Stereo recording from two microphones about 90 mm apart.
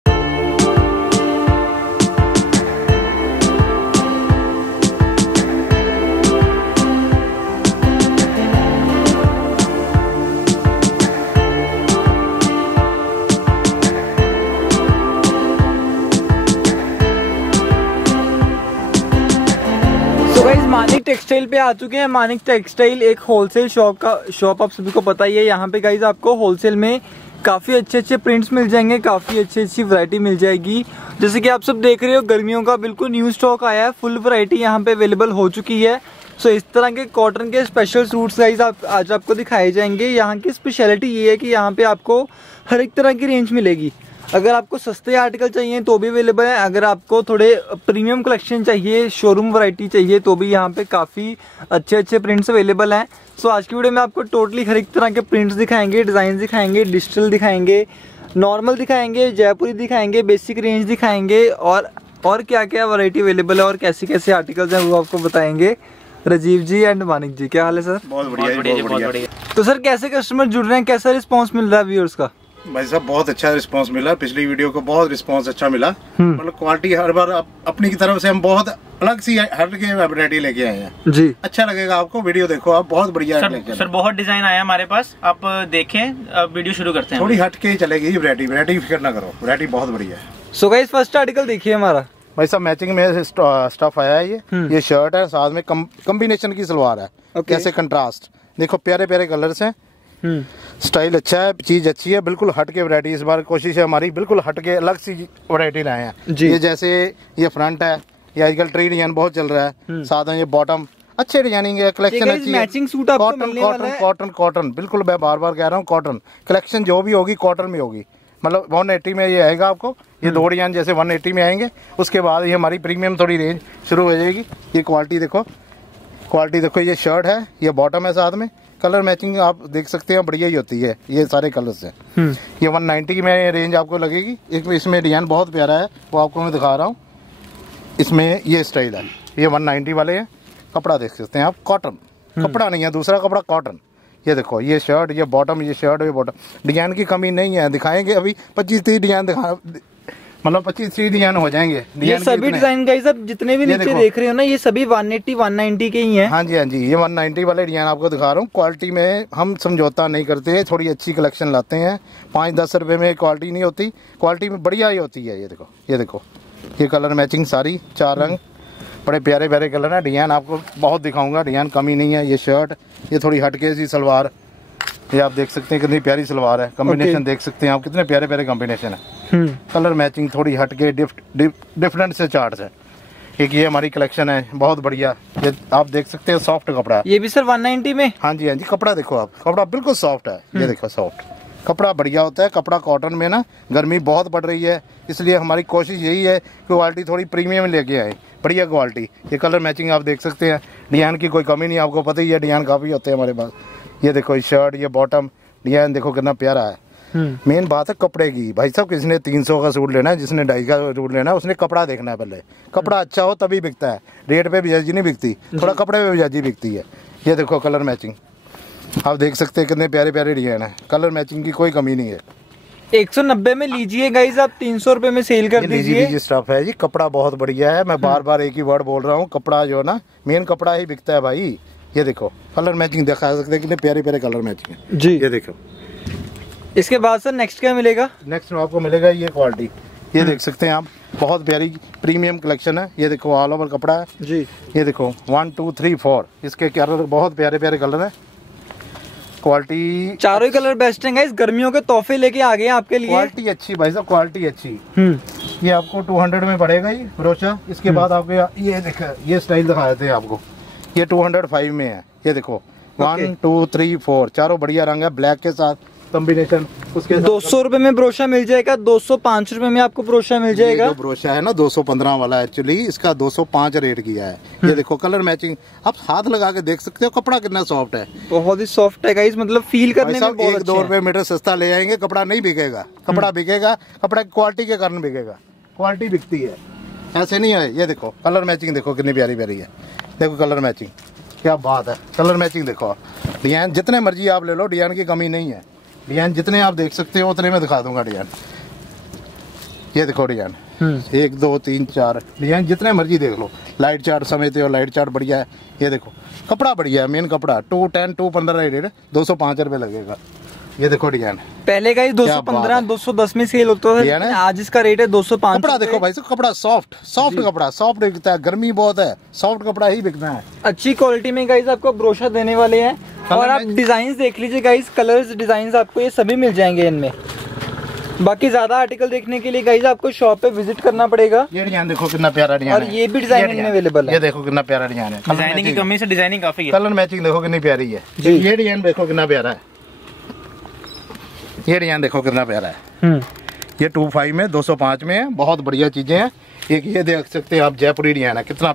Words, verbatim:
Manik textile पे आ चुके हैं। मानिक टेक्सटाइल एक होलसेल शॉप का शॉप आप सभी को पता ही है। यहाँ पे गाइज आपको होलसेल में काफ़ी अच्छे अच्छे प्रिंट्स मिल जाएंगे, काफ़ी अच्छी अच्छी वैरायटी मिल जाएगी। जैसे कि आप सब देख रहे हो गर्मियों का बिल्कुल न्यू स्टॉक आया है, फुल वैरायटी यहाँ पे अवेलेबल हो चुकी है। सो इस तरह के कॉटन के स्पेशल सूट्स गाइज आप आज आपको दिखाए जाएंगे। यहाँ की स्पेशलिटी ये है कि यहाँ पे आपको हर एक तरह की रेंज मिलेगी। अगर आपको सस्ते आर्टिकल चाहिए तो भी अवेलेबल है, अगर आपको थोड़े प्रीमियम कलेक्शन चाहिए, शोरूम वैरायटी चाहिए तो भी यहाँ पे काफ़ी अच्छे अच्छे प्रिंट्स अवेलेबल हैं। सो आज की वीडियो में आपको टोटली हर एक तरह के प्रिंट्स दिखाएंगे, डिज़ाइन दिखाएंगे, डिजिटल दिखाएंगे, नॉर्मल दिखाएंगे, जयपुरी दिखाएंगे, बेसिक रेंज दिखाएंगे और और क्या क्या वैरायटी अवेलेबल है और कैसे कैसे आर्टिकल्स हैं वो आपको बताएंगे राजीव जी एंड मानिक जी। क्या हाल है सर? बहुत बढ़िया, बहुत बढ़िया। तो सर कैसे कस्टमर जुड़ रहे हैं, कैसा रिस्पॉन्स मिल रहा है व्यूअर्स का? भाई साहब बहुत अच्छा रिस्पांस मिला, पिछली वीडियो को बहुत रिस्पांस अच्छा मिला। मतलब क्वालिटी हर बार अप, अपनी की तरफ से हम बहुत अलग सी हट के वैरायटी लेके आए हैं जी। अच्छा लगेगा आपको, वीडियो देखो आप, बहुत बढ़िया सर, सर बहुत डिजाइन आया हमारे पास, आप देखें। अब वीडियो शुरू करते हैं। थोड़ी हट के चलेगी वैरायटी, वैरायटी फिक्र ना करो, वैरायटी बहुत बढ़िया है। सो गाइस फर्स्ट आर्टिकल देखिए हमारा। भाई साहब मैचिंग में स्टफ आया है, ये ये शर्ट है, साथ में कम्बिनेशन की सलवार है। कैसे कंट्रास्ट देखो, प्यारे प्यारे कलर्स है, स्टाइल अच्छा है, चीज अच्छी है, बिल्कुल हट के वैरायटी। इस बार कोशिश है हमारी बिल्कुल हट के अलग सी वैरायटी लाए हैं जी। ये जैसे ये फ्रंट है, ये आजकल ट्री डिजाइन बहुत चल रहा है, साथ में ये बॉटम अच्छे डिजाइनिंग है, कलेक्शन अच्छी है। कॉटन कॉटन कॉटन कॉटन बिल्कुल, मैं बार बार कह रहा हूँ कॉटन कलेक्शन जो भी होगी कॉटन में होगी। मतलब वन एट्टी में ये आएगा आपको, ये दो डिजाइन जैसे वन एट्टी में आएंगे, उसके बाद ये हमारी प्रीमियम थोड़ी रेंज शुरू हो जाएगी। ये क्वालिटी देखो, क्वालिटी देखो, ये शर्ट है, ये बॉटम है, साथ में कलर मैचिंग आप देख सकते हैं बढ़िया ही होती है। ये सारे कलर्स हैं। ये वन नाइन्टी में रेंज आपको लगेगी। एक इसमें डिजाइन बहुत प्यारा है, वो आपको मैं दिखा रहा हूँ। इसमें ये स्टाइल है, ये वन नाइन्टी वाले हैं। कपड़ा देख सकते हैं आप, कॉटन कपड़ा नहीं है, दूसरा कपड़ा कॉटन। ये देखो, ये शर्ट, ये बॉटम, ये शर्ट, ये बॉटम, डिजाइन की कमी नहीं है। दिखाएंगे अभी पच्चीस तीस डिजाइन दिखा, मतलब पच्चीस तीस डिजाइन हो जाएंगे। ये सभी डिजाइन का सब जितने भी नीचे देख रहे हो ना, ये सभी वन एट्टी वन नाइन्टी के ही हैं। हाँ जी, हाँ जी, ये वन नाइन्टी वाले डिजाइन आपको दिखा रहा हूँ। क्वालिटी में हम समझौता नहीं करते हैं, थोड़ी अच्छी कलेक्शन लाते हैं। पाँच दस रुपए में क्वालिटी नहीं होती, क्वालिटी में बढ़िया ही होती है। ये देखो, ये देखो, ये कलर मैचिंग सारी, चार रंग, बड़े प्यारे प्यारे कलर है। डिजाइन आपको बहुत दिखाऊंगा, डिजाइन कमी नहीं है। ये शर्ट, ये थोड़ी हटके सी सलवार, ये आप देख सकते हैं कितनी प्यारी सलवार है। कॉम्बिनेशन देख सकते हैं आप, कितने प्यारे प्यारे कॉम्बिनेशन है। कलर मैचिंग थोड़ी हटके डिफरेंट से चार्ट है। एक ये हमारी कलेक्शन है बहुत बढ़िया, ये आप देख सकते हैं सॉफ्ट कपड़ा। ये भी सर वन नाइंटी में? हाँ जी हाँ जी, कपड़ा देखो आप, कपड़ा बिल्कुल सॉफ्ट है। ये देखो सॉफ्ट कपड़ा बढ़िया होता है। कपड़ा कॉटन में ना गर्मी बहुत बढ़ रही है, इसलिए हमारी कोशिश यही है कि क्वालिटी थोड़ी प्रीमियम लेके आए, बढ़िया क्वालिटी। ये कलर मैचिंग आप देख सकते हैं, डिजाइन की कोई कमी नहीं, आपको पता ही है डिजाइन काफ़ी होते हैं हमारे पास। ये देखो शर्ट, ये बॉटम डिजाइन देखो कितना प्यारा है। मेन बात है कपड़े की। भाई साहब किसने तीन सौ का सूट लेना है, जिसने ढाई का सूट लेना है, उसने कपड़ा देखना है पहले। कपड़ा अच्छा हो तभी बिकता है, रेट पे बिजाजी नहीं बिकती, थोड़ा कपड़े पे बिजाजी बिकती है। ये देखो कलर मैचिंग आप देख सकते हैं कितने प्यारे प्यारे डिजाइन है, कलर मैचिंग की कोई कमी नहीं है। एक सौ नब्बे में लीजिए गाइस, आप तीन सौ रुपए में सेल कर दीजिए। स्टफ है जी, कपड़ा बहुत बढ़िया है। मैं बार बार एक ही वर्ड बोल रहा हूँ, कपड़ा जो है ना मेन कपड़ा ही बिकता है भाई। ये देखो कलर मैचिंग दिखा सकते हैं कितने प्यारे प्यारे कलर मैचिंग है जी। ये देखो इसके बाद सर नेक्स्ट क्या मिलेगा? नेक्स्ट में आपको मिलेगा ये क्वालिटी, ये देख सकते हैं आप, बहुत प्यारी प्रीमियम कलेक्शन है। ये देखो ऑल ओवर कपड़ा है जी। ये देखो वन टू थ्री फोर, इसके कलर बहुत प्यारे प्यारे कलर है। क्वालिटी चारों ही कलर बेस्ट हैं गाइस, गर्मियों के तोहफे लेके आ गए आपके लिए। क्वालिटी अच्छी भाई साहब, क्वालिटी अच्छी। ये आपको टू हंड्रेड में पड़ेगा ये ब्रोचा। इसके बाद आपके ये देखो ये स्टाइल दिखा देते हैं आपको, ये टू हंड्रेड फाइव में है। ये देखो वन टू थ्री फोर, चारों बढ़िया रंग है, ब्लैक के साथ कॉम्बिनेशन। उसके दो सौ रुपए में ब्रोशा मिल जाएगा, दो सौ पाँच रुपए में आपको ब्रोशा मिल जाएगा। जो ब्रोशा है ना दो सौ पंद्रह वाला, एक्चुअली इसका दो सौ पाँच रेट किया है। ये देखो कलर मैचिंग आप हाथ लगा के देख सकते हो, कपड़ा कितना सॉफ्ट है, बहुत ही सॉफ्ट है गाइस, मतलब फील करने में बहुत एक दो रुपए मीटर सस्ता ले आएंगे, कपड़ा नहीं बिकेगा। कपड़ा बिकेगा, कपड़ा की क्वालिटी के कारण बिकेगा, क्वालिटी बिकती है, ऐसे नहीं है। ये देखो कलर मैचिंग देखो कितनी प्यारी प्यारी है, देखो कलर मैचिंग क्या बात है। कलर मैचिंग देखो, डिजाइन जितने मर्जी आप ले लो, डिजाइन की कमी नहीं है। डिजाइन जितने आप देख सकते हो उतने में दिखा दूंगा डिजाइन। ये देखो डिजाइन एक दो तीन चार डिजाइन जितने मर्जी देख लो। लाइट चार्ट समझते हो, लाइट चार्ट बढ़िया है। ये देखो कपड़ा बढ़िया है, मेन कपड़ा टू टेन टू पंद्रह रेट दो सौ पाँच रुपये लगेगा। ये देखो डिजाइन, पहले का दो सौ पंद्रह दो सौ दस में सेल होता था, आज इसका रेट है दो सौ पाँच। कपड़ा देखो भाई साहब, कपड़ा सॉफ्ट सॉफ्ट कपड़ा सॉफ्ट बिकता है, गर्मी बहुत है, सॉफ्ट कपड़ा ही बिकना है। अच्छी क्वालिटी में गाइस आपको ब्रोशा देने वाले हैं। और आप डिजाइन देख लीजिए गाइस, कलर्स डिजाइन आपको ये सभी मिल जाएंगे इनमें। बाकी ज्यादा आर्टिकल देखने के लिए गाइस आपको शॉप पे विजिट करना पड़ेगा। ये डिजाइन देखो कितना प्यारा डिजाइन है, और ये भी डिजाइन में अवेलेबल है। ये देखो कितना प्यारा डिजाइन है, डिजाइनिंग की कमी से डिजाइनिंग काफी है। कलर मैचिंग देखो कितनी प्यारी है। ये डिजाइन देखो कितना प्यारा है, ये डिजाइन देखो कितना प्यारा है। ये टू फाइव में दो सौ पाँच में है, बहुत बढ़िया चीजें हैं। एक ये देख सकते हैं आप जयपुरी डिजाइन है, कितना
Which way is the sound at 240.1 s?
35° left (ahead or behind).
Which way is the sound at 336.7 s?
5° right (ahead or behind).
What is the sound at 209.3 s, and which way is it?
A man's voice, 35° left (ahead or behind).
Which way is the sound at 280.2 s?
45° left (ahead or behind).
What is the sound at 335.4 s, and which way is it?
A man's voice, 25° left (ahead or behind).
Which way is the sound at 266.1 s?
30° left (ahead or behind).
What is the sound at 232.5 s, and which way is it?
Speech, 50° left (ahead or behind).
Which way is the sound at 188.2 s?
30° left (ahead or behind).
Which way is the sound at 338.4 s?
25° right (ahead or behind).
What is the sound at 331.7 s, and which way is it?
Speech, 20° right (ahead or behind).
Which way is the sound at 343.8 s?
30° right (ahead or behind).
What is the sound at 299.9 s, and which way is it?
Speech, 50° left (ahead or behind).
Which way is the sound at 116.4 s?
40° left (ahead or behind).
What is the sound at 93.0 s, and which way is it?
Speech, 30° left (ahead or behind).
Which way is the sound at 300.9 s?
65° left (ahead or behind).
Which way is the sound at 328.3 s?
5° left (ahead or behind).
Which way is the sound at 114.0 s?
35° left (ahead or behind).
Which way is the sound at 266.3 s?
45° left (ahead or behind).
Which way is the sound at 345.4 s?
5° right (ahead or behind).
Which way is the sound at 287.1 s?
65° left (ahead or behind).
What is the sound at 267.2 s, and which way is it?
Speech, centre (ahead or behind).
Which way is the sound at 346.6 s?
20° right (ahead or behind).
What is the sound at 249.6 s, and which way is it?
Speech, 30° left (ahead or behind).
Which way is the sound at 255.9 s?
45° left (ahead or behind).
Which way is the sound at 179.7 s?
25° left (ahead or behind).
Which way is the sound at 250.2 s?
5° left (ahead or behind).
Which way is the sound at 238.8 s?
10° left (ahead or behind).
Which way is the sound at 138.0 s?
40° left (ahead or behind).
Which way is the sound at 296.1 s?
40° left (ahead or behind).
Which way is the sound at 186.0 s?
25° left (ahead or behind).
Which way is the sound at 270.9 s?
50° left (ahead or behind).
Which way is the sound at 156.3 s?
35° left (ahead or behind).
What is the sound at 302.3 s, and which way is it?
Speech, 45° left (ahead or behind).